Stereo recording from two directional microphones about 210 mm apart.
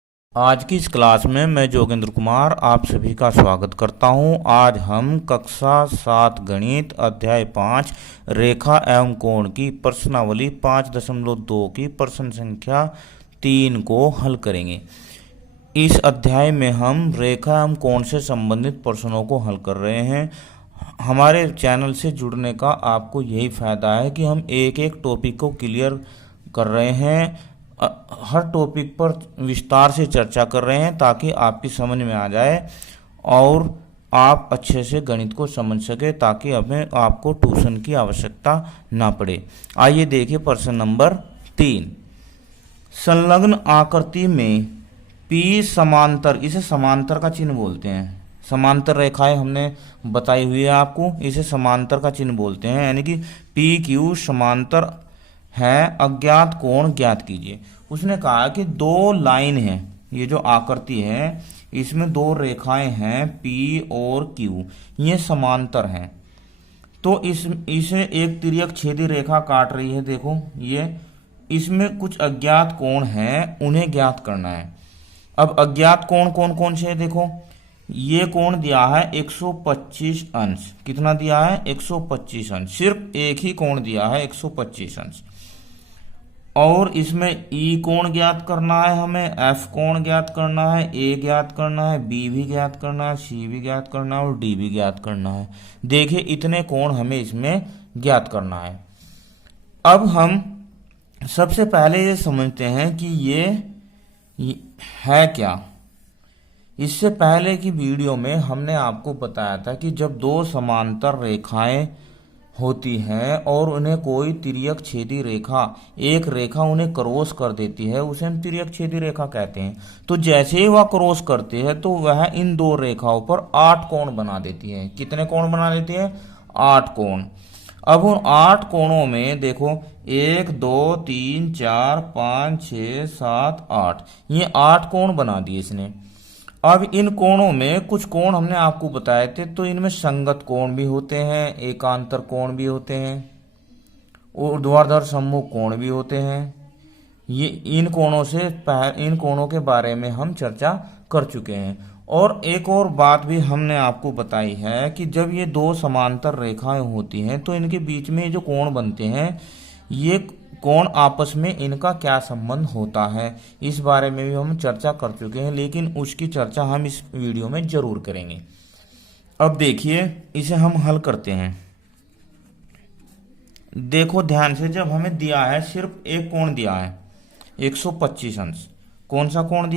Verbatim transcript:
आज की इस क्लास में मैं जोगेंद्र कुमार आप सभी का स्वागत करता हूं। आज हम कक्षा सात गणित अध्याय पाँच रेखा एवं कोण की प्रश्नावली पाँच दशमलव दो की प्रश्न संख्या तीन को हल करेंगे। इस अध्याय में हम रेखा एवं कोण से संबंधित प्रश्नों को हल कर रहे हैं। हमारे चैनल से जुड़ने का आपको यही फायदा है कि हम एक एक टॉपिक को क्लियर कर रहे हैं, हर टॉपिक पर विस्तार से चर्चा कर रहे हैं ताकि आपकी समझ में आ जाए और आप अच्छे से गणित को समझ सके, ताकि हमें आपको ट्यूशन की आवश्यकता ना पड़े। आइए देखिए प्रश्न नंबर तीन। संलग्न आकृति में P समांतर, इसे समांतर का चिन्ह बोलते हैं। समांतर रेखाएं हमने बताई हुई है आपको, इसे समांतर का चिन्ह बोलते हैं, यानी कि P Q समांतर है। अज्ञात कोण ज्ञात कीजिए। उसने कहा कि दो लाइन है, ये जो आकृति है इसमें दो रेखाएं हैं P और Q, ये समांतर हैं। तो इस इसे एक तिर्यक छेदी रेखा काट रही है। देखो ये, इसमें कुछ अज्ञात कोण हैं, उन्हें ज्ञात करना है। अब अज्ञात कोण कौन कौन से है? देखो ये कोण दिया है एक सौ पच्चीस अंश। कितना दिया है? एक सौ पच्चीस अंश। सिर्फ एक ही कोण दिया है एक सौ पच्चीस अंश। और इसमें ई कोण ज्ञात करना है, हमें एफ कोण ज्ञात करना है, ए ज्ञात करना है, बी भी ज्ञात करना है, सी भी ज्ञात करना है और डी भी ज्ञात करना है। देखिए इतने कोण हमें इसमें ज्ञात करना है। अब हम सबसे पहले ये समझते हैं कि ये, ये है क्या। इससे पहले की वीडियो में हमने आपको बताया था कि जब दो समांतर रेखाएं होती हैं और उन्हें कोई तिर्यक छेदी रेखा, एक रेखा उन्हें क्रॉस कर देती है, उसे हम तिर्यक छेदी रेखा कहते हैं। तो जैसे ही वह क्रॉस करते हैं तो वह इन दो रेखाओं पर आठ कोण बना देती है। कितने कोण बना देती है? आठ कोण। अब उन आठ कोणों में देखो एक दो तीन चार पाँच छः सात आठ, ये आठ कोण बना दिए इसने। अब इन कोणों में कुछ कोण हमने आपको बताए थे, तो इनमें संगत कोण भी होते हैं, एकांतर कोण भी होते हैं, ऊर्ध्वाधर सम्मुख कोण भी होते हैं। ये इन कोणों से इन कोणों के बारे में हम चर्चा कर चुके हैं। और एक और बात भी हमने आपको बताई है कि जब ये दो समांतर रेखाएं होती हैं तो इनके बीच में जो कोण बनते हैं, ये कोण आपस में इनका क्या संबंध होता है, इस बारे में भी हम चर्चा कर चुके हैं, लेकिन उसकी चर्चा हम इस वीडियो में जरूर करेंगे। अब देखिए इसे हम हल करते हैं। देखो ध्यान से, जब हमें दिया है सिर्फ एक कोण दिया है एक सौ पच्चीस अंश। कौन सा कोण दिया?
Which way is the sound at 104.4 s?
30° right (ahead or behind).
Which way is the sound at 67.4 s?
30° right (ahead or behind).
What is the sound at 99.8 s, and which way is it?
Music, 25° right (ahead or behind).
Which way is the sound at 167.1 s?
20° right (ahead or behind).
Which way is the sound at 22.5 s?
25° right (ahead or behind).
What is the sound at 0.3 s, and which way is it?
Speech, 25° right (ahead or behind).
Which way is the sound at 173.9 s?
40° right (ahead or behind).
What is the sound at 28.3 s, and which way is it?
A man's voice, 15° right (ahead or behind).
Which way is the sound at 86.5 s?
30° right (ahead or behind).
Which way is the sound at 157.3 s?
30° right (ahead or behind).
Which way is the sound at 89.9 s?
25° right (ahead or behind).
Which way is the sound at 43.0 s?
45° right (ahead or behind).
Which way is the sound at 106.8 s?
25° right (ahead or behind).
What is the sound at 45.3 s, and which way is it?
Speech, 40° right (ahead or behind).